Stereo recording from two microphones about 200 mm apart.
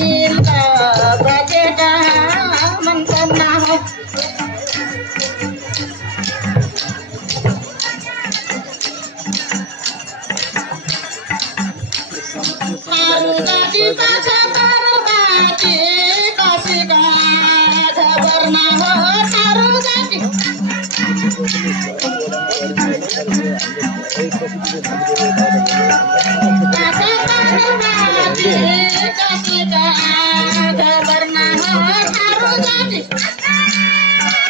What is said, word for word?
có chết mình không nào baru tadi pasang baru tadi kasih kabar nama baru tadi pasang baru tadi kasih kabar nama baru tadi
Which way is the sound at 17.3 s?
60° right (ahead or behind).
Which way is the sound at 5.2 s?
60° right (ahead or behind).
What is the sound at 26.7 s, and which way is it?
Music, 60° right (ahead or behind).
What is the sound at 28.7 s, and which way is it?
Music, 60° right (ahead or behind).